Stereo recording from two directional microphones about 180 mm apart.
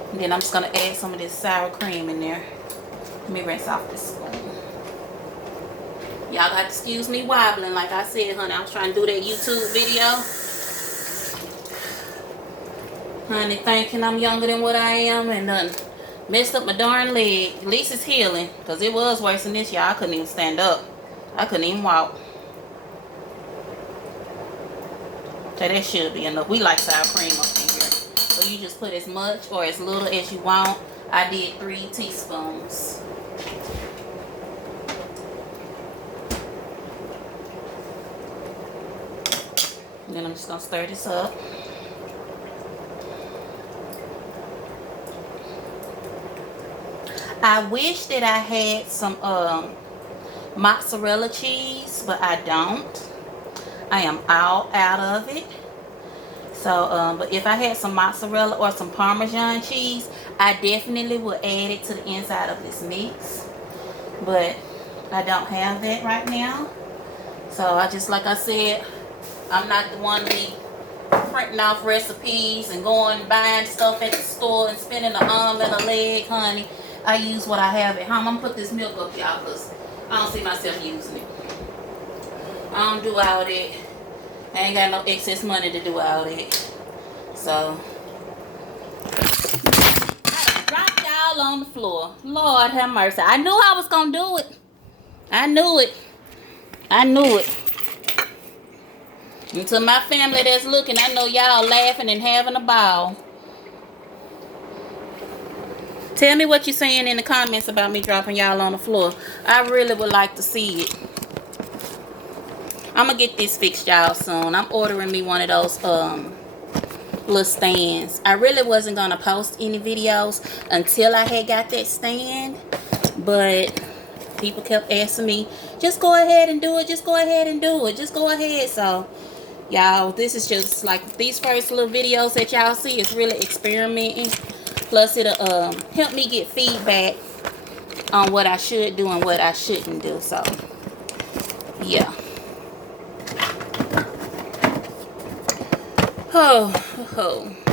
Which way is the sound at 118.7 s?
25° left (ahead or behind).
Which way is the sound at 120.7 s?
20° left (ahead or behind).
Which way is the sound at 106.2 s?
5° left (ahead or behind).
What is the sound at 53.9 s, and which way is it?
A woman's voice, 20° left (ahead or behind).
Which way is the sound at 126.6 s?
20° left (ahead or behind).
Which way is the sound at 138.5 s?
35° left (ahead or behind).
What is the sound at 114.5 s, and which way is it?
A woman's voice, 15° left (ahead or behind).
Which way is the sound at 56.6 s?
20° left (ahead or behind).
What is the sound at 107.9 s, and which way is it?
Speech, 15° right (ahead or behind).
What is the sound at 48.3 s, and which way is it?
A woman's voice, 20° left (ahead or behind).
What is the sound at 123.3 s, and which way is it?
A woman's voice, 15° left (ahead or behind).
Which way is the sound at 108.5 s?
15° left (ahead or behind).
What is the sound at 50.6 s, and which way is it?
A woman's voice, 25° left (ahead or behind).